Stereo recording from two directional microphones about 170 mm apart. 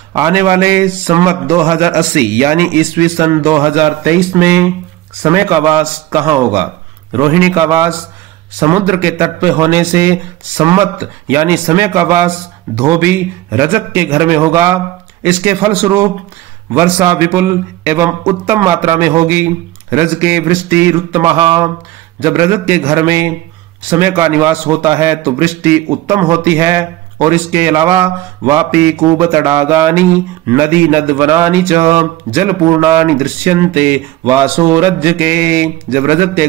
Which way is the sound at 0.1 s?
20° right (ahead or behind).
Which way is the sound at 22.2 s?
15° right (ahead or behind).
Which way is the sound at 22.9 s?
15° right (ahead or behind).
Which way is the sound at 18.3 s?
15° right (ahead or behind).